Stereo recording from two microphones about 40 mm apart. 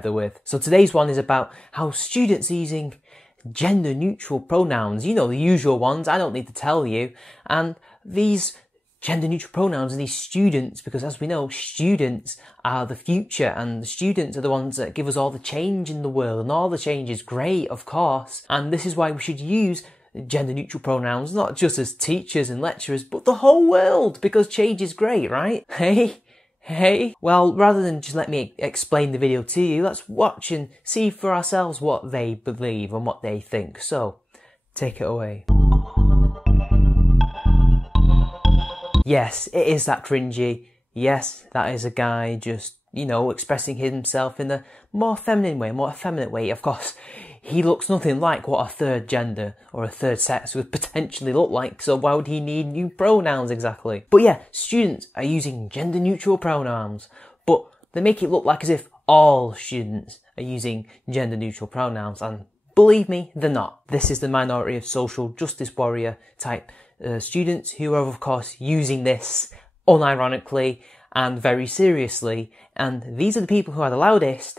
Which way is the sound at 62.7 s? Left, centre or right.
Left.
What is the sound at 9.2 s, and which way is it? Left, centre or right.
Speech, left.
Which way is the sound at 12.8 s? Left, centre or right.
Left.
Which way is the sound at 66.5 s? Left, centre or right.
Left.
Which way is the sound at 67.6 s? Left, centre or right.
Centre.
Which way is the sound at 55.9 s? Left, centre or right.
Left.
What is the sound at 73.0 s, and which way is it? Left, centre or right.
Speech, left.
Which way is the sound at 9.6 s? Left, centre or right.
Centre.